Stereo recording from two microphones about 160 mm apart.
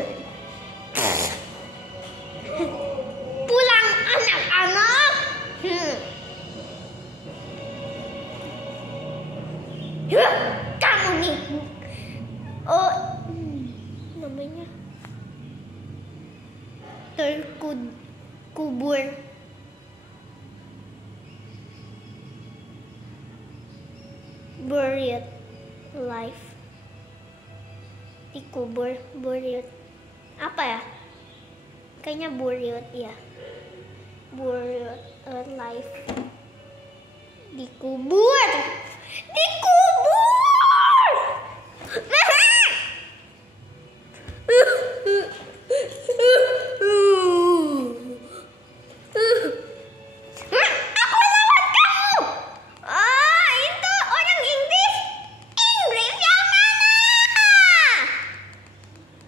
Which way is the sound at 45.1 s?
45° right (ahead or behind).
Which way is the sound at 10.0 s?
10° right (ahead or behind).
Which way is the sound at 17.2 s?
5° right (ahead or behind).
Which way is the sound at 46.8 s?
15° right (ahead or behind).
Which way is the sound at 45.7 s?
40° right (ahead or behind).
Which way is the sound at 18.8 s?
10° right (ahead or behind).